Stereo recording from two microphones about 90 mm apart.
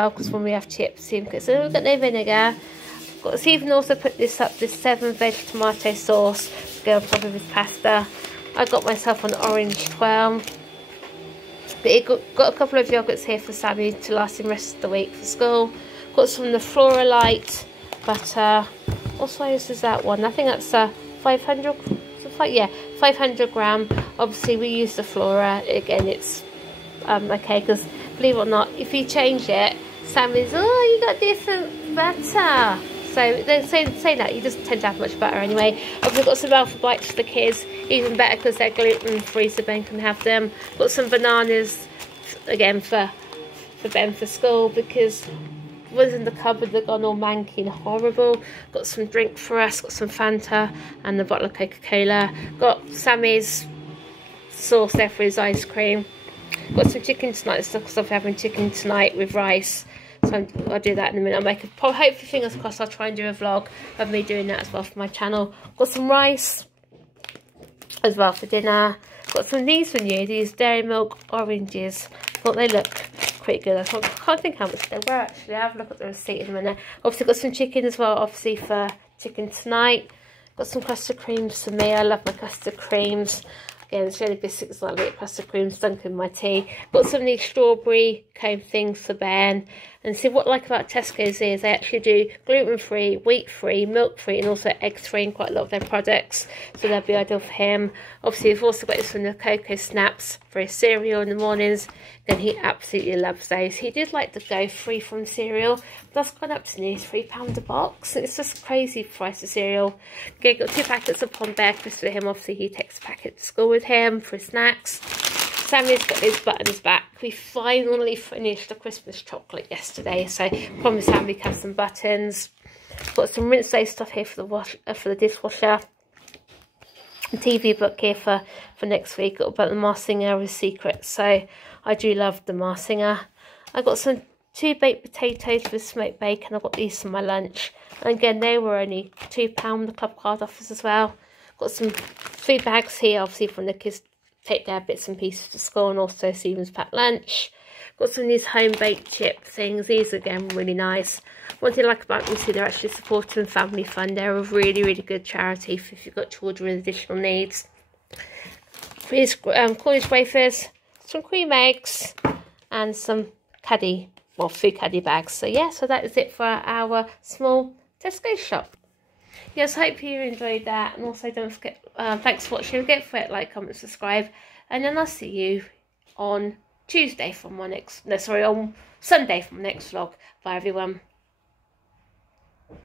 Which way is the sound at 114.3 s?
20° left (ahead or behind).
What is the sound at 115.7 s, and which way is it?
Speech, 10° left (ahead or behind).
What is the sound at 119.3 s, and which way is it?
A woman's voice, centre (ahead or behind).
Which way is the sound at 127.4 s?
15° left (ahead or behind).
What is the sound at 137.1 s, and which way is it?
Speech, centre (ahead or behind).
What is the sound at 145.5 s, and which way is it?
Speech, 25° left (ahead or behind).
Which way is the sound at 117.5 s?
Centre (ahead or behind).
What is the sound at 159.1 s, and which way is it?
Speech, 10° left (ahead or behind).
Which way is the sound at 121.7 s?
30° left (ahead or behind).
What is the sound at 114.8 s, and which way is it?
Crumpling, 35° left (ahead or behind).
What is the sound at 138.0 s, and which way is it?
Speech, 15° left (ahead or behind).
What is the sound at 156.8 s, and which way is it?
Speech, 20° left (ahead or behind).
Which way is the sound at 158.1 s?
30° left (ahead or behind).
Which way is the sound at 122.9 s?
15° left (ahead or behind).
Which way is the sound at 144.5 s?
15° right (ahead or behind).